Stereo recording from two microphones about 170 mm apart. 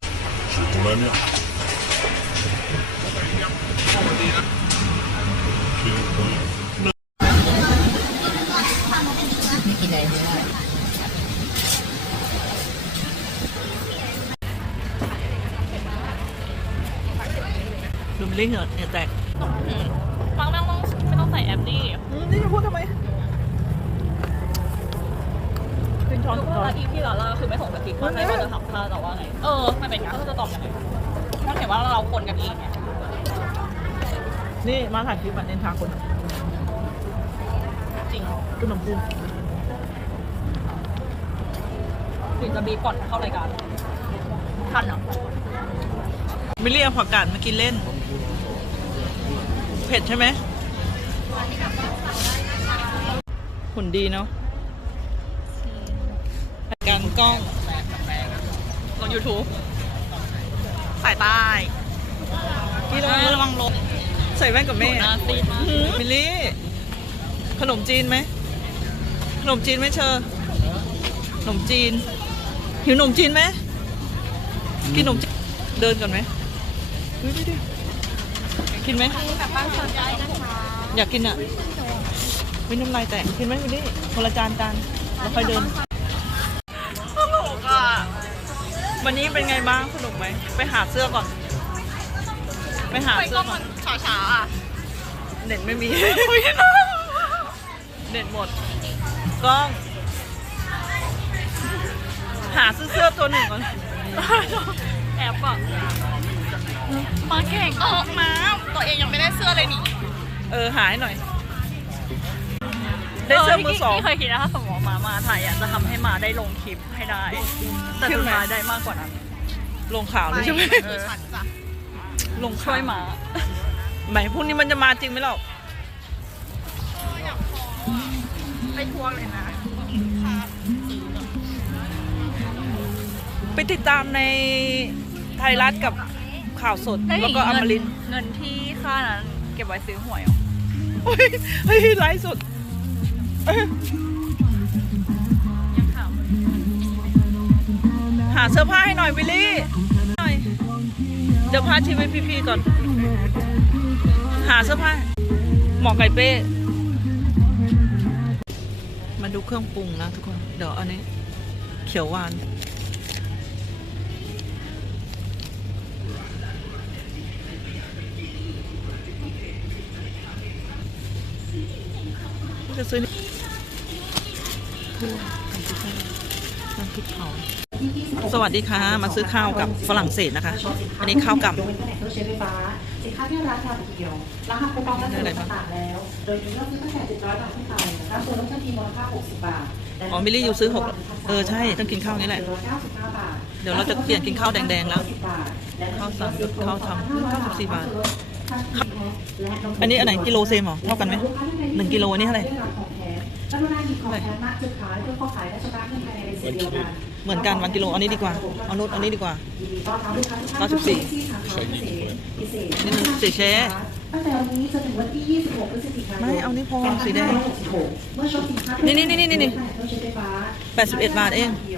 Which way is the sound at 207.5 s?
20° right (ahead or behind).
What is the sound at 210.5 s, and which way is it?
Speech, 15° right (ahead or behind).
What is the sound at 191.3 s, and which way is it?
Speech, 15° right (ahead or behind).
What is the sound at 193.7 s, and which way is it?
Speech, centre (ahead or behind).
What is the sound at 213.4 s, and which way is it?
Speech, 5° right (ahead or behind).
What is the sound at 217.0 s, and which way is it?
Speech, 20° right (ahead or behind).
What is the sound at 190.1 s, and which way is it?
Speech, centre (ahead or behind).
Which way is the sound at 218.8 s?
5° right (ahead or behind).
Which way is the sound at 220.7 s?
5° left (ahead or behind).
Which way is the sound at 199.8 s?
15° right (ahead or behind).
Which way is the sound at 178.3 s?
Centre (ahead or behind).